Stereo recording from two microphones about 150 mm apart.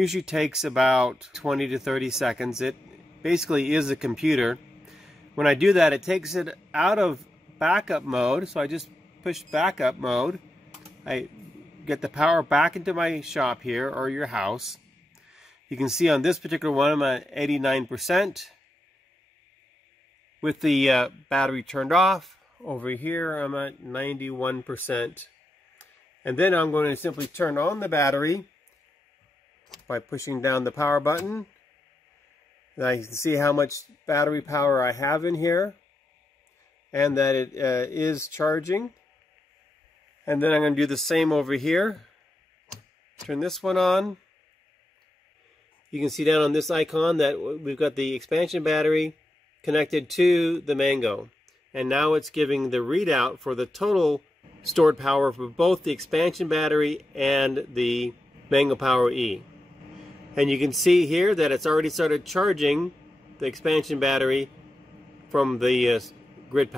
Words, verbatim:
Usually takes about twenty to thirty seconds. It basically is a computer. When I do that, it takes it out of backup mode. So I just push backup mode. I get the power back into my shop here or your house. You can see on this particular one I'm at eighty-nine percent with the uh, battery turned off. Over here I'm at ninety-one percent. And then I'm going to simply turn on the battery by pushing down the power button. Now you can see how much battery power I have in here and that it uh, is charging. And then I'm going to do the same over here. Turn this one on. You can see down on this icon that we've got the expansion battery connected to the Mango. And now it's giving the readout for the total stored power for both the expansion battery and the Mango Power E. And you can see here that it's already started charging the expansion battery from the uh, grid power.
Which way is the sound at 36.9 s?
20° left (ahead or behind).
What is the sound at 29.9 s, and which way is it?
Speech, 20° left (ahead or behind).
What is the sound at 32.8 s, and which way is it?
Speech, 15° left (ahead or behind).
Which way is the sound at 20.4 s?
Centre (ahead or behind).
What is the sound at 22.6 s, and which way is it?
Speech, 10° left (ahead or behind).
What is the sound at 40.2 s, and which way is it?
Speech, 15° left (ahead or behind).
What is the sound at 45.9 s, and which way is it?
A man's voice, centre (ahead or behind).